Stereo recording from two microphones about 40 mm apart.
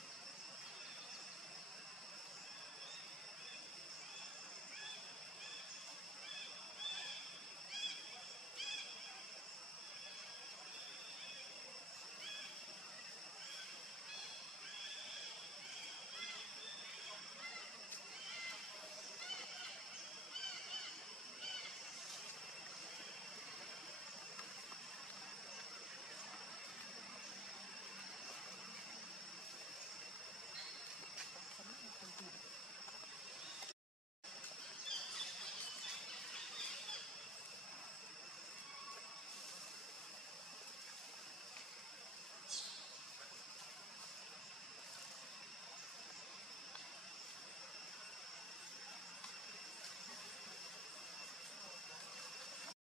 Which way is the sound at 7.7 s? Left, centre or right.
Centre.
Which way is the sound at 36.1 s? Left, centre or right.
Centre.